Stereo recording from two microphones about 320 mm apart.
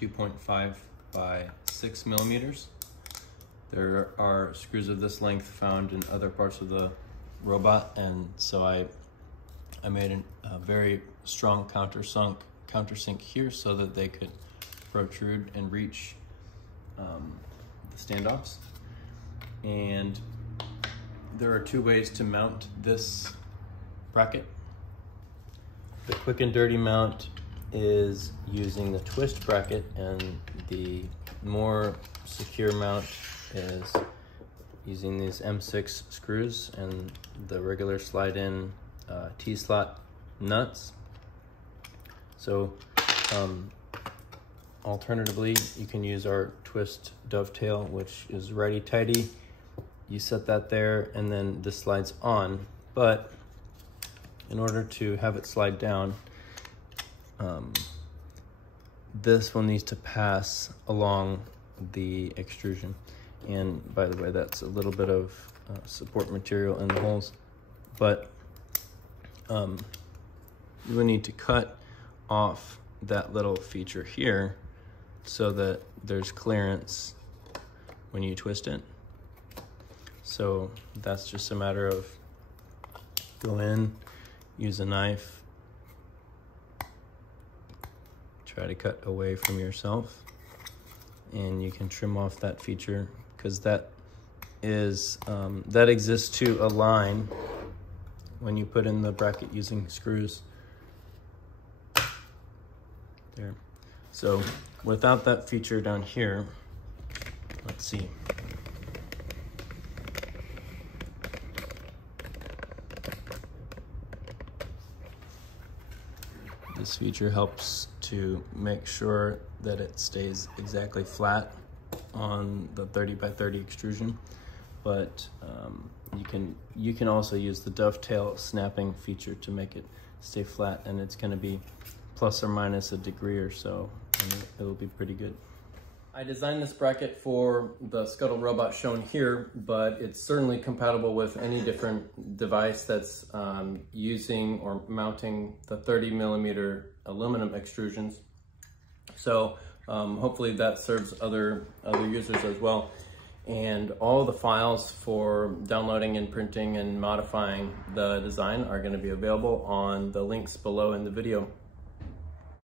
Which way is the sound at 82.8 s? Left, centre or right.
Centre.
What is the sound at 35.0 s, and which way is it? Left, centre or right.
Speech, centre.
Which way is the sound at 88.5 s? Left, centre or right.
Centre.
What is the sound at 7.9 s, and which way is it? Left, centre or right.
Speech, left.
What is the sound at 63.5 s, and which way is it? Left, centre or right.
Speech, centre.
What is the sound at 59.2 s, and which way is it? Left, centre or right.
Speech, centre.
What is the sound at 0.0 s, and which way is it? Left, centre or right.
Speech, left.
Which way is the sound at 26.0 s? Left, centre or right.
Centre.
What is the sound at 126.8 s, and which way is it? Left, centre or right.
Speech, centre.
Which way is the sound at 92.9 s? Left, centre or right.
Centre.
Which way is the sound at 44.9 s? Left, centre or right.
Centre.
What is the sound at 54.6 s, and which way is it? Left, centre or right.
Speech, centre.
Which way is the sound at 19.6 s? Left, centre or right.
Left.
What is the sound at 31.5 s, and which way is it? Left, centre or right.
Speech, centre.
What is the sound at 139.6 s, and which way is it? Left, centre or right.
Speech, centre.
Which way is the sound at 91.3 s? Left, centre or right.
Centre.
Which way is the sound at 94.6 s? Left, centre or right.
Centre.